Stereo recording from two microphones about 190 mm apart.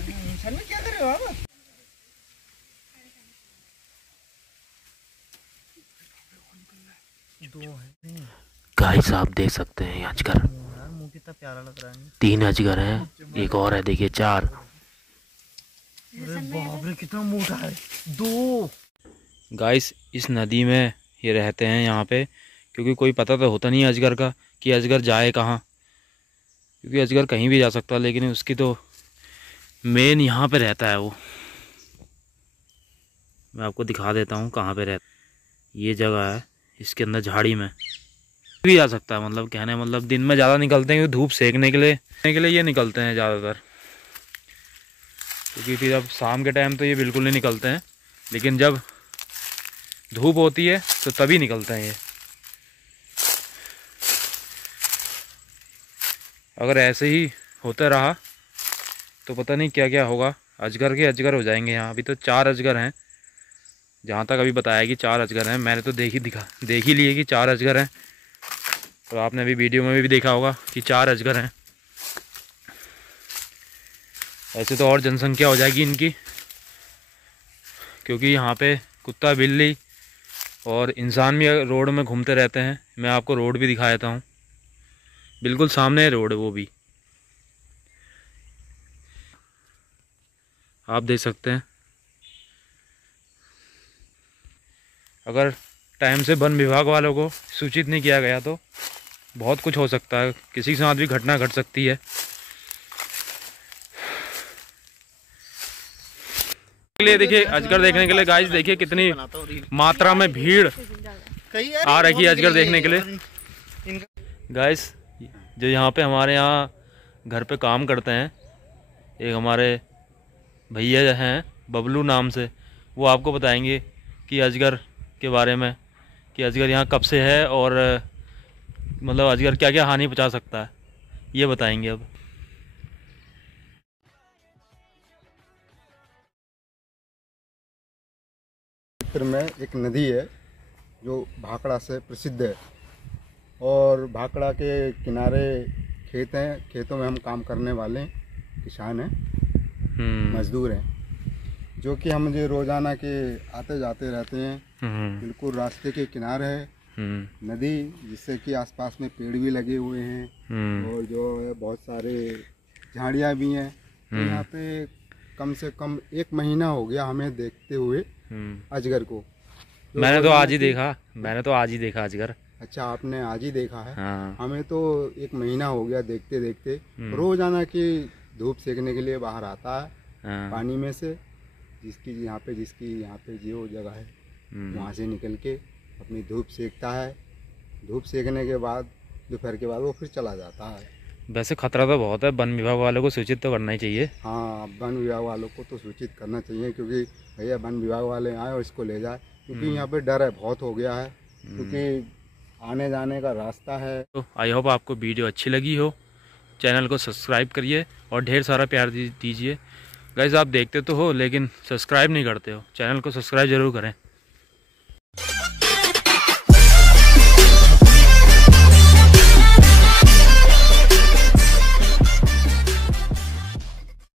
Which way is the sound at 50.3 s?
5° right (ahead or behind).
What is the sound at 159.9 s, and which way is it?
Speech, 10° left (ahead or behind).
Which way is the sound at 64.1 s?
10° right (ahead or behind).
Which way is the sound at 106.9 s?
Centre (ahead or behind).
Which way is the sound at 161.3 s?
40° left (ahead or behind).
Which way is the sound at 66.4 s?
15° left (ahead or behind).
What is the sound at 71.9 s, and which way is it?
Walk, 20° left (ahead or behind).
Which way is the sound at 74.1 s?
15° left (ahead or behind).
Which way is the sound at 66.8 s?
10° right (ahead or behind).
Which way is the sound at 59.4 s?
10° right (ahead or behind).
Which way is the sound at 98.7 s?
20° left (ahead or behind).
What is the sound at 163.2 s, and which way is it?
A man's voice, centre (ahead or behind).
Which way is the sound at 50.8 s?
20° left (ahead or behind).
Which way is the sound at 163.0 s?
10° left (ahead or behind).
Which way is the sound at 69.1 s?
10° right (ahead or behind).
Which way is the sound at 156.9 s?
5° right (ahead or behind).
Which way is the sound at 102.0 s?
20° left (ahead or behind).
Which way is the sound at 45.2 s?
20° left (ahead or behind).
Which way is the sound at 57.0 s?
5° right (ahead or behind).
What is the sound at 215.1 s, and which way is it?
Music, centre (ahead or behind).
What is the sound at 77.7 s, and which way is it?
Speech, centre (ahead or behind).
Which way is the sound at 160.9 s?
30° left (ahead or behind).